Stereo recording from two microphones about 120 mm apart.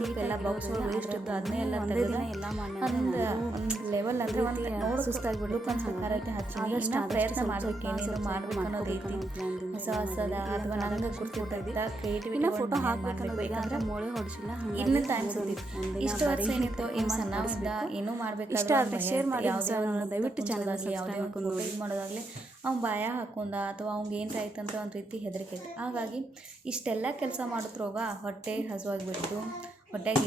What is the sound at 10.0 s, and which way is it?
Speech, 15° right (ahead or behind).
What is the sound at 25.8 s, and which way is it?
A woman's voice, 10° right (ahead or behind).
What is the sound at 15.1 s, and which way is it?
A woman's voice, 10° right (ahead or behind).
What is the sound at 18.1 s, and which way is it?
A woman's voice, 20° right (ahead or behind).